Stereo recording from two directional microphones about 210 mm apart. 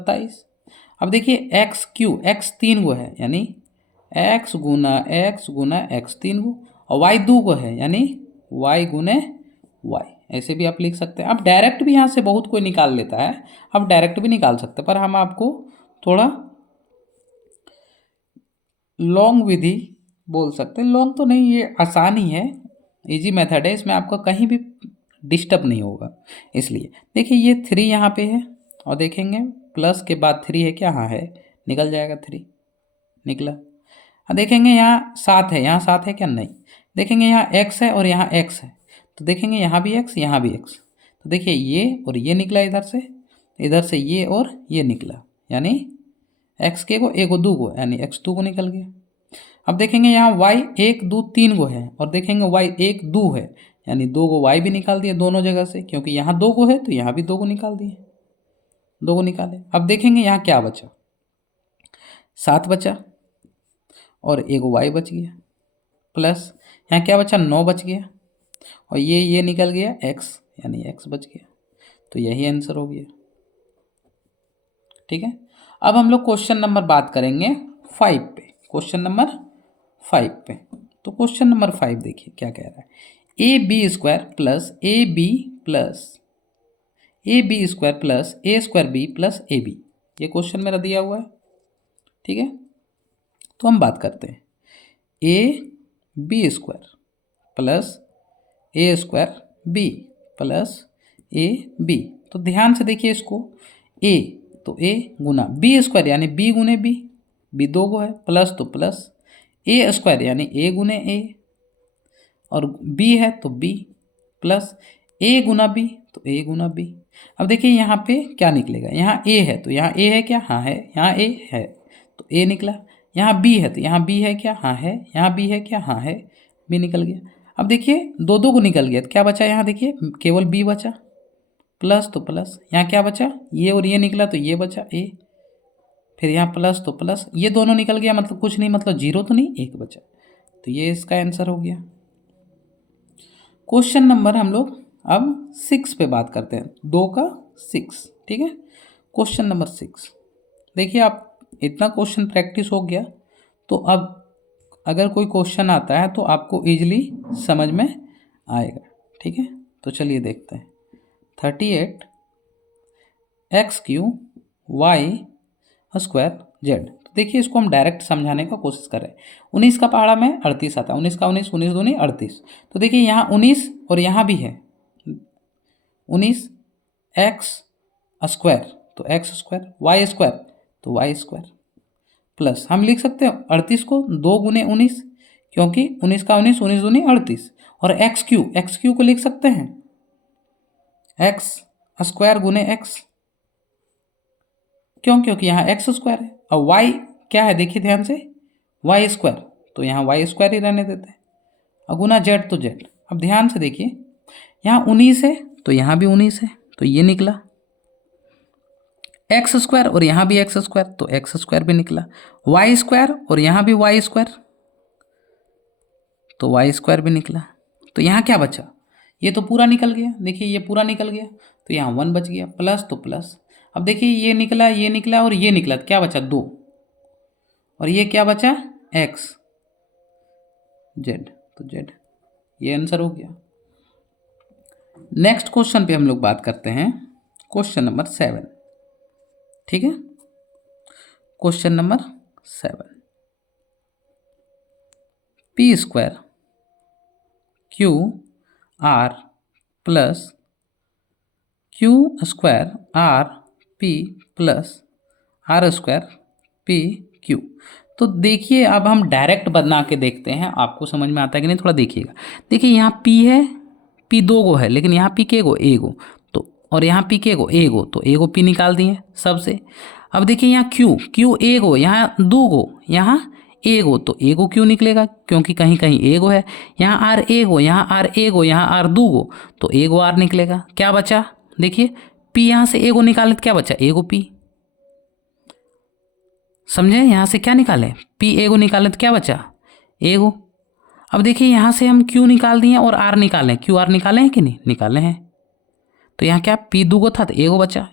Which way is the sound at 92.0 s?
30° left (ahead or behind).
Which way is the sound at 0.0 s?
30° left (ahead or behind).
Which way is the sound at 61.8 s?
40° left (ahead or behind).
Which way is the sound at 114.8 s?
40° left (ahead or behind).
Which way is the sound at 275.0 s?
55° left (ahead or behind).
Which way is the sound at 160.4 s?
40° left (ahead or behind).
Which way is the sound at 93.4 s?
40° left (ahead or behind).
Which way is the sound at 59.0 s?
40° left (ahead or behind).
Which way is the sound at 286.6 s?
55° left (ahead or behind).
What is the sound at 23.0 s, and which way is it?
Speech, 35° left (ahead or behind).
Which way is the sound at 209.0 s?
50° left (ahead or behind).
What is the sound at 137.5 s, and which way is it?
Speech, 40° left (ahead or behind).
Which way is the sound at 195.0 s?
40° left (ahead or behind).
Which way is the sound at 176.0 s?
35° left (ahead or behind).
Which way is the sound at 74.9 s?
30° left (ahead or behind).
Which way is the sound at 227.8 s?
35° left (ahead or behind).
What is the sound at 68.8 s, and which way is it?
Speech, 40° left (ahead or behind).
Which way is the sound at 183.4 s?
40° left (ahead or behind).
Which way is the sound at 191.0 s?
40° left (ahead or behind).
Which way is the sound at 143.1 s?
25° left (ahead or behind).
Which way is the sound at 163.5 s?
40° left (ahead or behind).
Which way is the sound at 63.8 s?
40° left (ahead or behind).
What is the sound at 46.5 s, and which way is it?
Speech, 40° left (ahead or behind).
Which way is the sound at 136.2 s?
40° left (ahead or behind).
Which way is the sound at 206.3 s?
50° left (ahead or behind).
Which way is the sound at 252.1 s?
50° left (ahead or behind).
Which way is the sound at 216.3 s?
50° left (ahead or behind).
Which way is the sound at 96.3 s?
40° left (ahead or behind).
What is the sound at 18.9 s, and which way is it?
Speech, 35° left (ahead or behind).